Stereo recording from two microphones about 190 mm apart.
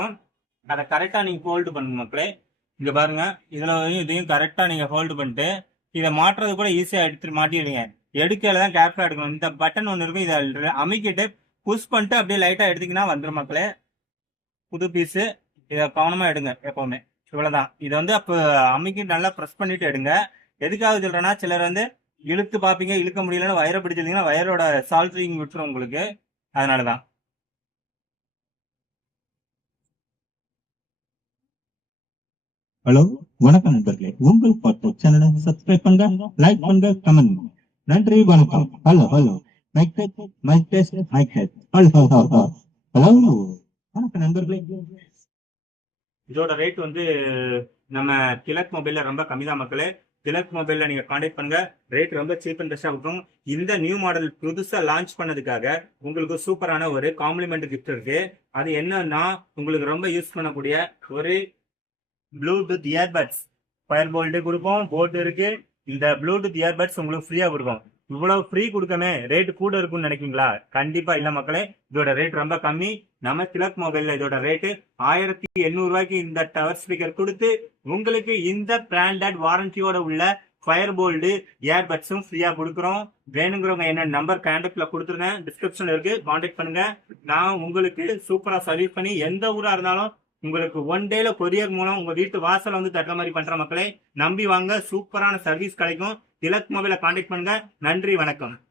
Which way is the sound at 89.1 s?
15° right (ahead or behind).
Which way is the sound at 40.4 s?
15° left (ahead or behind).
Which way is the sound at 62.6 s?
15° right (ahead or behind).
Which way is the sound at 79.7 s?
15° right (ahead or behind).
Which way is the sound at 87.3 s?
15° right (ahead or behind).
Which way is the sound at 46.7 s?
15° right (ahead or behind).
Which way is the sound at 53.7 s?
15° right (ahead or behind).